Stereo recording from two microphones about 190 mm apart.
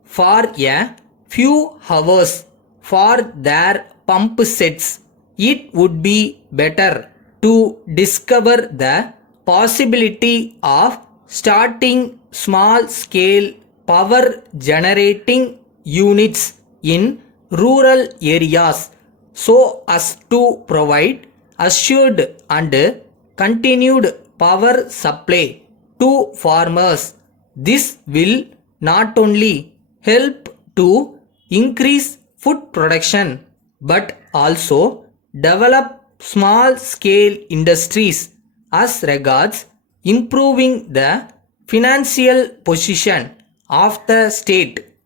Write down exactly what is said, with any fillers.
for a few hours for their pump sets, it would be better to discover the possibility of starting small scale power generating units in rural areas so as to provide assured and continued power supply to farmers. This will not only help to increase food production but also develop small scale industries as regards improving the financial position of the state.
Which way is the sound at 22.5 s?
55° left (ahead or behind).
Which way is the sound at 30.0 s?
55° left (ahead or behind).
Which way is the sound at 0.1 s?
55° left (ahead or behind).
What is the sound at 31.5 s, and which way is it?
Speech, 50° left (ahead or behind).